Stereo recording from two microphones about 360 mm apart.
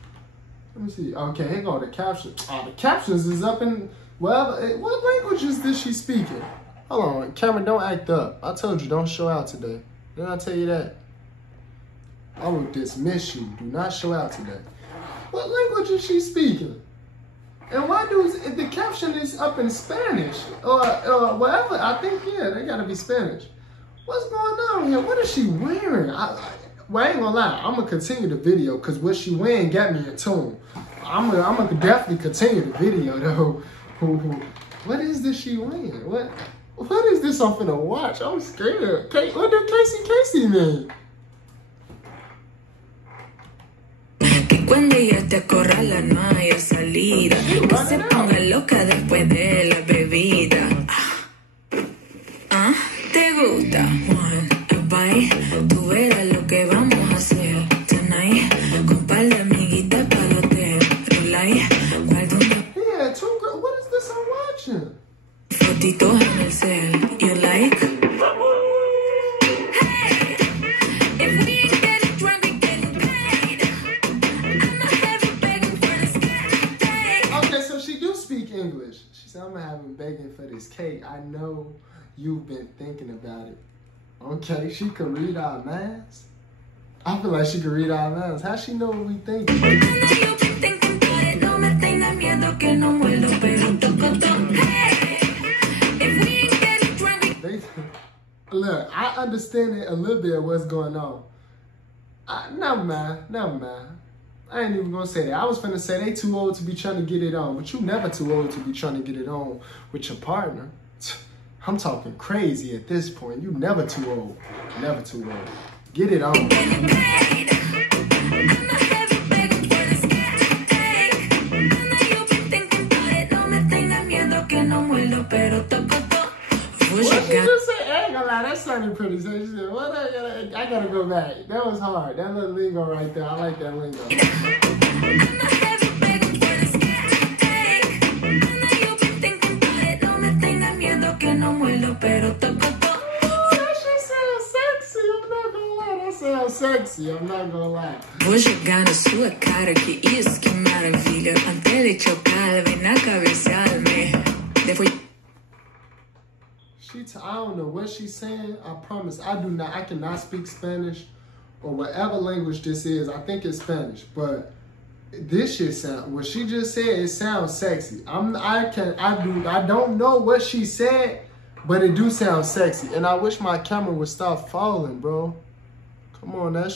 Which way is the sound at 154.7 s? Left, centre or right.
Right.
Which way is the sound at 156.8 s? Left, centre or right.
Centre.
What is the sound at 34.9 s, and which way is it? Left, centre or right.
Speech, centre.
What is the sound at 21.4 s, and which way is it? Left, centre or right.
Speech, centre.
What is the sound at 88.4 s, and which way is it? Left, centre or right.
Speech, centre.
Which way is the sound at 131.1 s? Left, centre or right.
Centre.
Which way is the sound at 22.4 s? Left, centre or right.
Centre.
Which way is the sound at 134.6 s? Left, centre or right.
Right.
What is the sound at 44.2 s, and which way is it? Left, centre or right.
Beatboxing, right.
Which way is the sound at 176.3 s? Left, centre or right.
Centre.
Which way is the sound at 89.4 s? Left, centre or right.
Right.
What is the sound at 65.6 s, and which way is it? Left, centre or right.
Music, right.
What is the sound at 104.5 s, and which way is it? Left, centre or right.
Speech, centre.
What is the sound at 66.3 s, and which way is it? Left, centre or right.
Music, right.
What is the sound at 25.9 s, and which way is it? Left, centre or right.
Speech, centre.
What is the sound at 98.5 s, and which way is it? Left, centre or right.
Speech, centre.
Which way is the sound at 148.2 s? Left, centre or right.
Right.